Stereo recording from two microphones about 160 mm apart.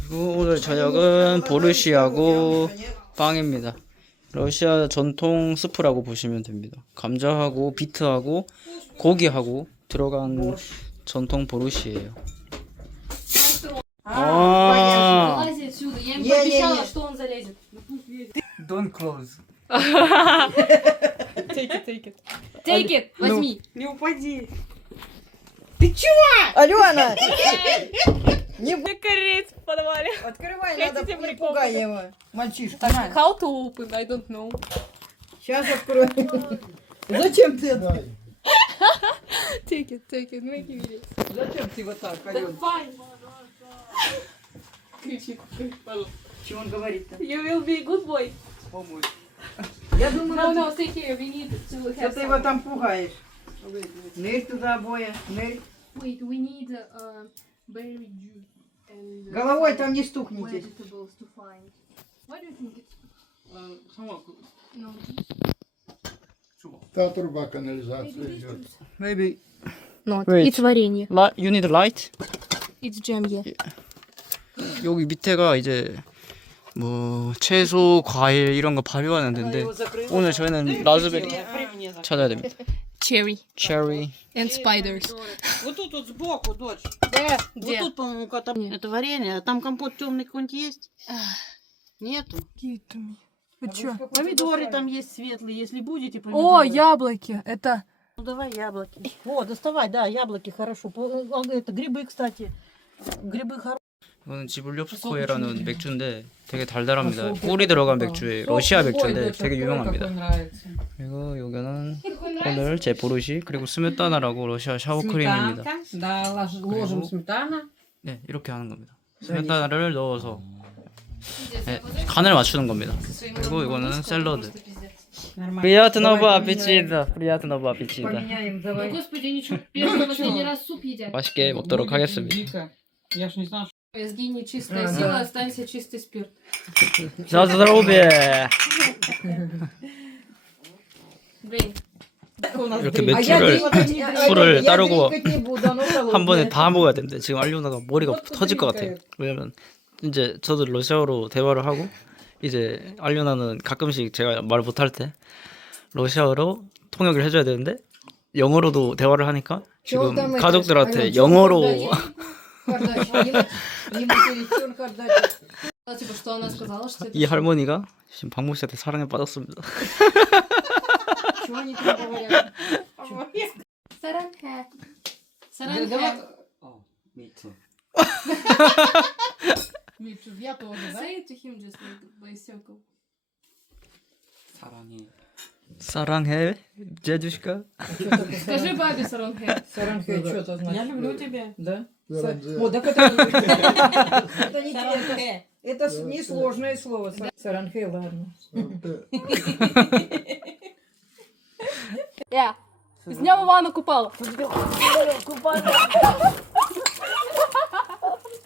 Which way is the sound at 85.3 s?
90° right.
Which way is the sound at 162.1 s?
10° right (ahead or behind).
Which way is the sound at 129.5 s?
15° right (ahead or behind).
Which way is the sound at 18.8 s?
15° right (ahead or behind).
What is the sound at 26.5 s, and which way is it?
A child's voice, 15° right (ahead or behind).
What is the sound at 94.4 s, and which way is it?
Speech, 50° left (ahead or behind).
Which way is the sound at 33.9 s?
35° left (ahead or behind).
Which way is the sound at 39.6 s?
45° left (ahead or behind).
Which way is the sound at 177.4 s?
20° right (ahead or behind).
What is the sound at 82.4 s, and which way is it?
A man's voice, 25° right (ahead or behind).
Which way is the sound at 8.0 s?
5° left (ahead or behind).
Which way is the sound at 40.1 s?
85° left.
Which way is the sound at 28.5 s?
25° right (ahead or behind).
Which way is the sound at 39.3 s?
25° left (ahead or behind).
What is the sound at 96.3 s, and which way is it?
A woman's voice, 10° right (ahead or behind).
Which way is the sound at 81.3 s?
5° right (ahead or behind).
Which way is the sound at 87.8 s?
20° left (ahead or behind).